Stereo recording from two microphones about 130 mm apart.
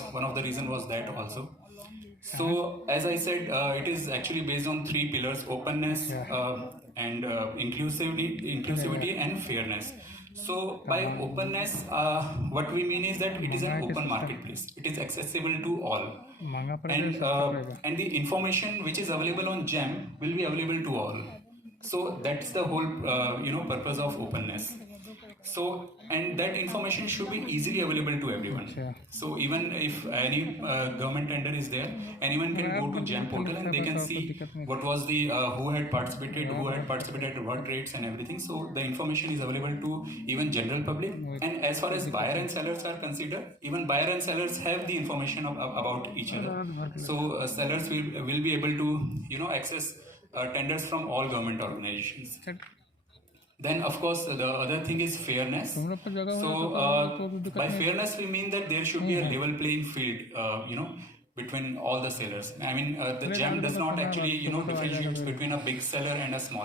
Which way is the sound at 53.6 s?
20° right (ahead or behind).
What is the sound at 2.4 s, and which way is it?
Speech, 20° right (ahead or behind).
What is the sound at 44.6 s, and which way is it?
A man's voice, 20° right (ahead or behind).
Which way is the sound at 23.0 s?
20° right (ahead or behind).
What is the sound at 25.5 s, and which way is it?
A man's voice, 20° right (ahead or behind).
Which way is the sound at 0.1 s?
20° right (ahead or behind).